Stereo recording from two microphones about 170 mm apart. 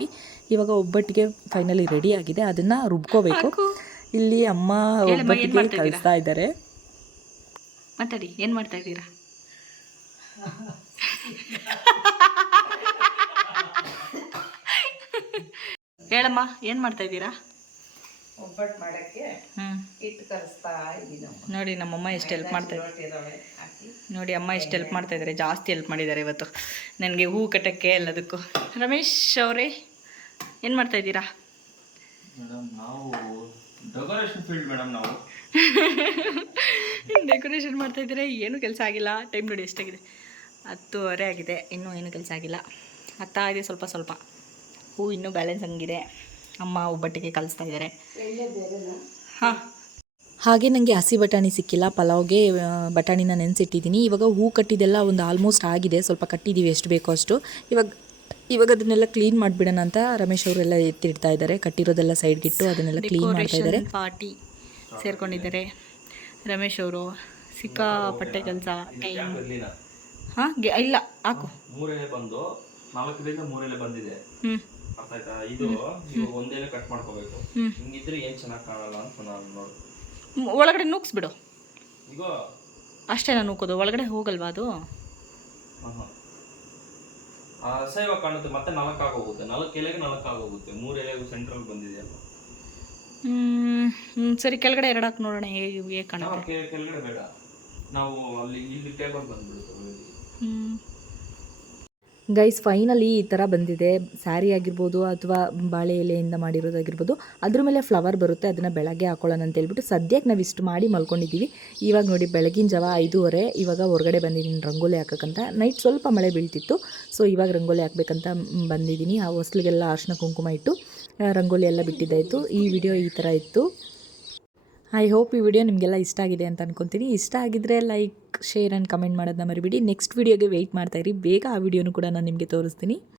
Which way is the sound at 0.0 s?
25° right (ahead or behind).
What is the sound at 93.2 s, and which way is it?
Speech, 5° left (ahead or behind).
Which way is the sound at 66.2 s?
10° left (ahead or behind).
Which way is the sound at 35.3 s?
10° left (ahead or behind).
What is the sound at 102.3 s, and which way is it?
Speech, 20° right (ahead or behind).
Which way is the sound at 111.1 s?
20° right (ahead or behind).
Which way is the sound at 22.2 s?
5° left (ahead or behind).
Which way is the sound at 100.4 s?
10° left (ahead or behind).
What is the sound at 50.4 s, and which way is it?
A woman's voice, 25° right (ahead or behind).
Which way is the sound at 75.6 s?
10° left (ahead or behind).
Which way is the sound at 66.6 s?
10° left (ahead or behind).